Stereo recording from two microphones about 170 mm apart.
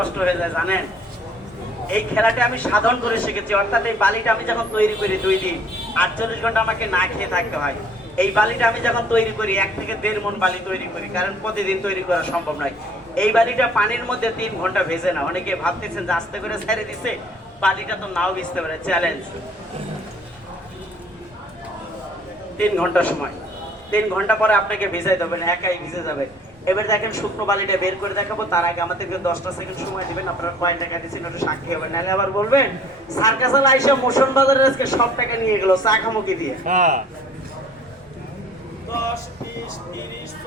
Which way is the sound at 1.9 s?
10° left (ahead or behind).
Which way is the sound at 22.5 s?
5° left (ahead or behind).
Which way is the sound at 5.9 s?
10° left (ahead or behind).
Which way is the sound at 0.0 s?
5° left (ahead or behind).